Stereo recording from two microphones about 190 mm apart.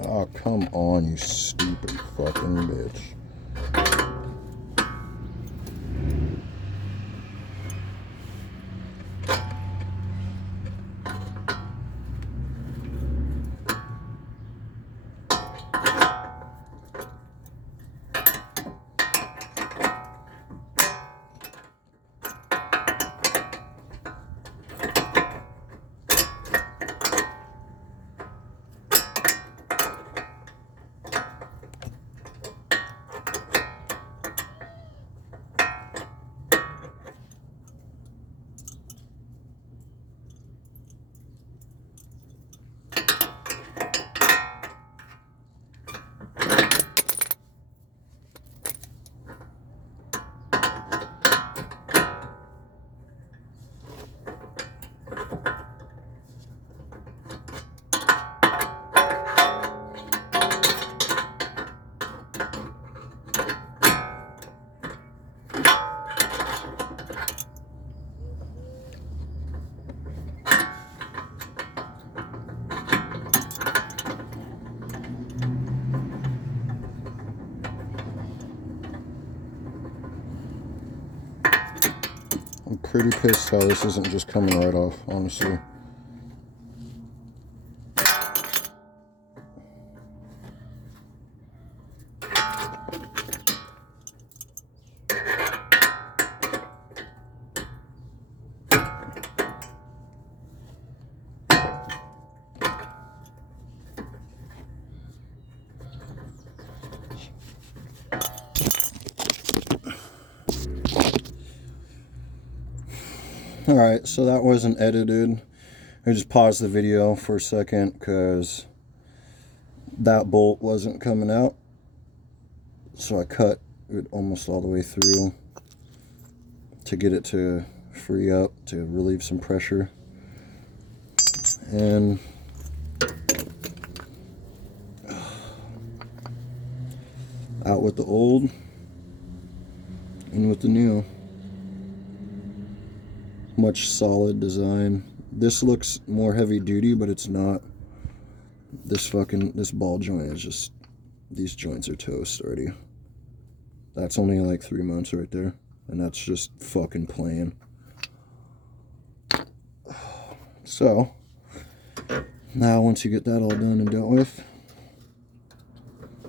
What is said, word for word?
Oh, come on, you stupid fucking bitch. I'm pretty pissed how this isn't just coming right off, honestly. Alright, so that wasn't edited. I just paused the video for a second because that bolt wasn't coming out. So I cut it almost all the way through to get it to free up, to relieve some pressure. And out with the old, in with the new. Much solid design. This looks more heavy duty, but it's not. This fucking, this ball joint is just, these joints are toast already. That's only like three months right there. And that's just fucking plain. So, now once you get that all done and dealt with,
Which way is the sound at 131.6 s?
60° left (ahead or behind).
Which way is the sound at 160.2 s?
60° left (ahead or behind).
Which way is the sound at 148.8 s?
60° left (ahead or behind).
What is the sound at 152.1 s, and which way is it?
Speech, 65° left (ahead or behind).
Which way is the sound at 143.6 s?
60° left (ahead or behind).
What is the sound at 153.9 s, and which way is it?
Speech, 65° left (ahead or behind).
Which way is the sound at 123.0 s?
60° left (ahead or behind).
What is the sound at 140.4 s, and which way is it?
Speech, 55° left (ahead or behind).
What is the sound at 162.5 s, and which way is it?
Speech, 60° left (ahead or behind).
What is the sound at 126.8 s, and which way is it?
Speech, 60° left (ahead or behind).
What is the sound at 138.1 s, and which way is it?
Speech, 50° left (ahead or behind).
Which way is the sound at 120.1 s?
60° left (ahead or behind).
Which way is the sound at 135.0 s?
60° left (ahead or behind).